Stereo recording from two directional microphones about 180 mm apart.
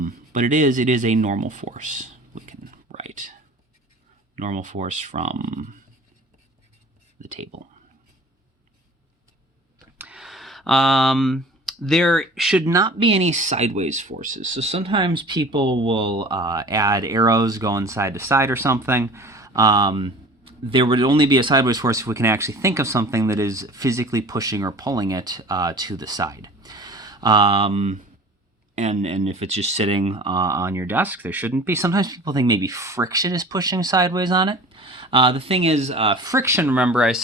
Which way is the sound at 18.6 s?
15° right (ahead or behind).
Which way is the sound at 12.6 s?
20° right (ahead or behind).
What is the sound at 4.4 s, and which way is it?
Speech, 40° right (ahead or behind).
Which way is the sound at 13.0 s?
35° right (ahead or behind).